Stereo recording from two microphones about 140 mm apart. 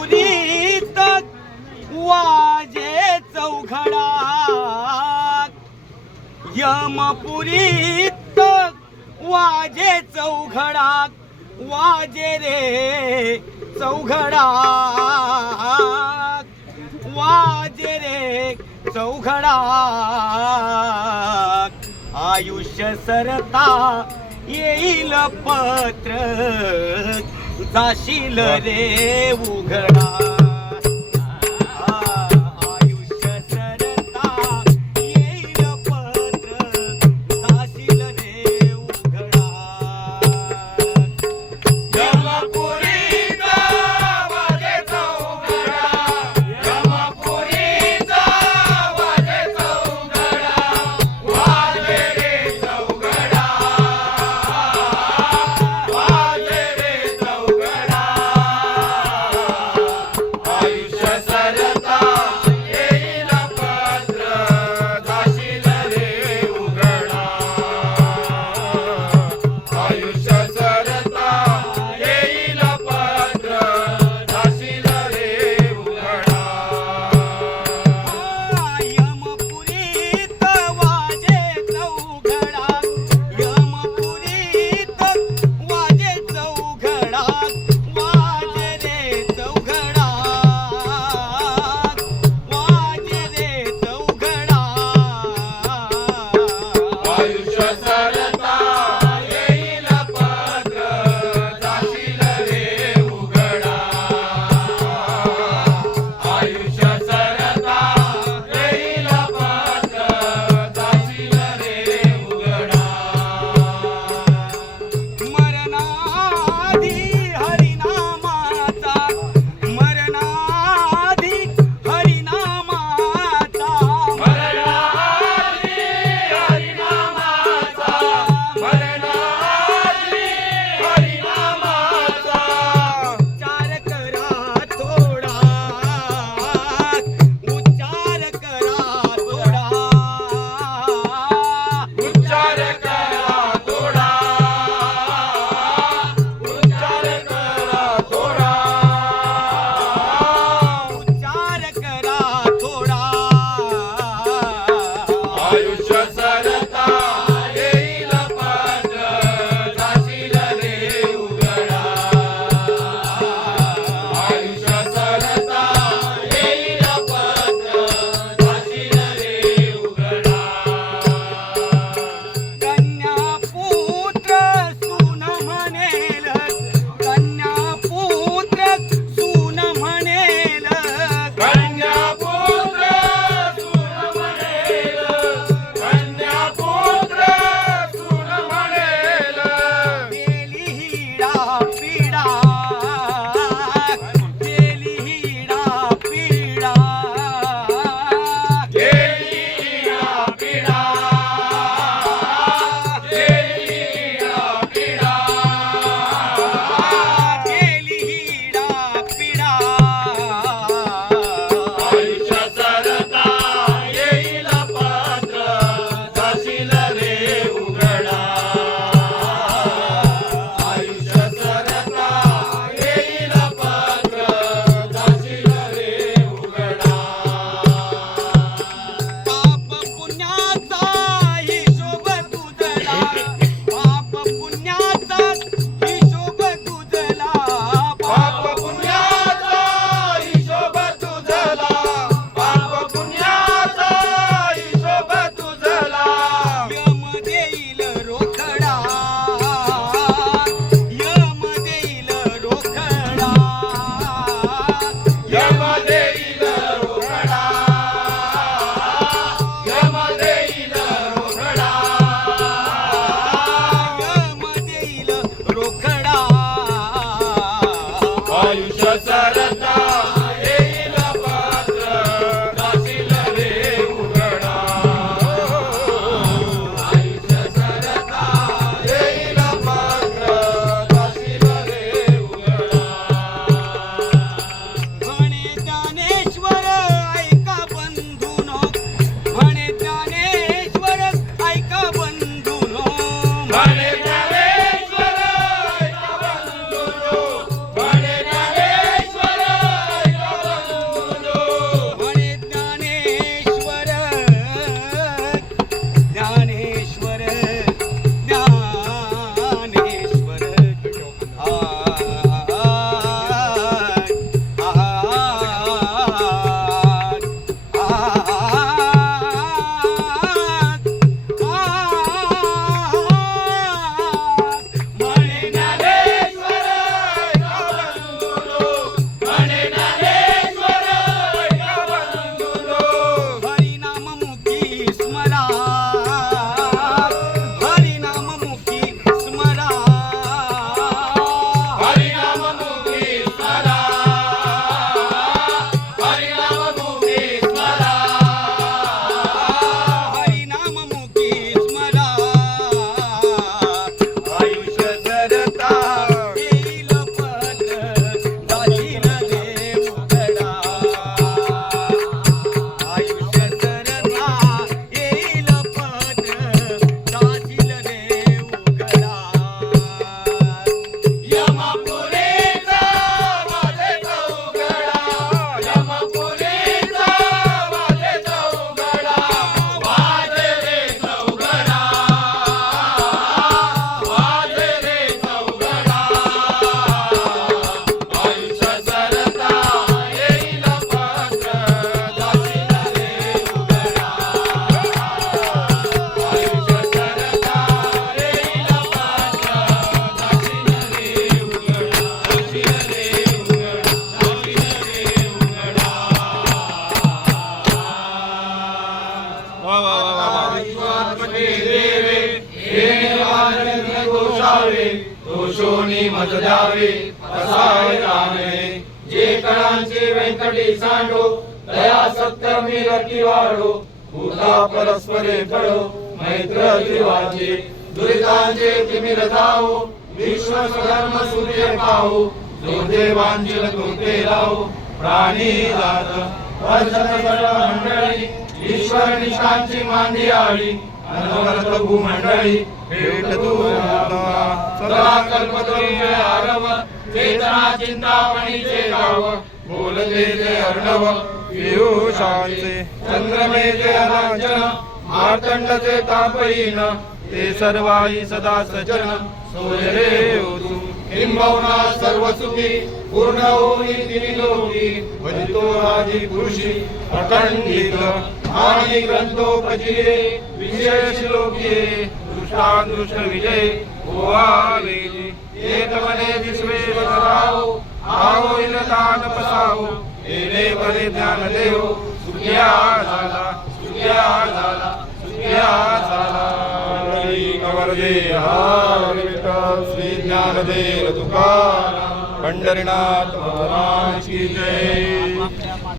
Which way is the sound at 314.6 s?
15° right (ahead or behind).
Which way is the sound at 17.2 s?
Centre (ahead or behind).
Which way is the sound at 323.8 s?
5° right (ahead or behind).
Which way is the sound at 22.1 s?
5° right (ahead or behind).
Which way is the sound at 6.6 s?
15° right (ahead or behind).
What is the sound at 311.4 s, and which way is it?
Music, 5° right (ahead or behind).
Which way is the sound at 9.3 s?
5° right (ahead or behind).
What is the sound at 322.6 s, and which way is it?
Music, 15° right (ahead or behind).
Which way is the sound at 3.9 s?
20° right (ahead or behind).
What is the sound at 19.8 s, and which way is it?
Music, 10° right (ahead or behind).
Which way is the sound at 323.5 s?
20° right (ahead or behind).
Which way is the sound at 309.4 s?
10° right (ahead or behind).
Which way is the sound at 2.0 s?
5° left (ahead or behind).